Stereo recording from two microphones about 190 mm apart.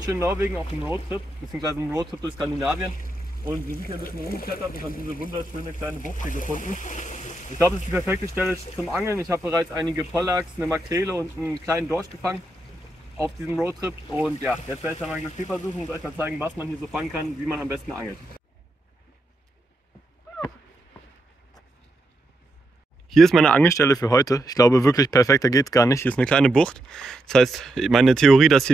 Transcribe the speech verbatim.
in Norwegen auf dem Roadtrip, beziehungsweise im Roadtrip durch Skandinavien. Und wir sind hier ein bisschen rumgeklettert und haben diese wunderschöne kleine Bucht hier gefunden. Ich glaube, das ist die perfekte Stelle zum Angeln. Ich habe bereits einige Pollacks, eine Makrele und einen kleinen Dorsch gefangen auf diesem Roadtrip. Und ja, jetzt werde ich dann mal Glück versuchen und euch mal zeigen, was man hier so fangen kann, wie man am besten angelt. Hier ist meine Angelstelle für heute. Ich glaube wirklich perfekter geht es gar nicht. Hier ist eine kleine Bucht. Das heißt, meine Theorie, dass hier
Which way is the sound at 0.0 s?
15° right (ahead or behind).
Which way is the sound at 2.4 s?
5° right (ahead or behind).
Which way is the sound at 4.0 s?
50° left (ahead or behind).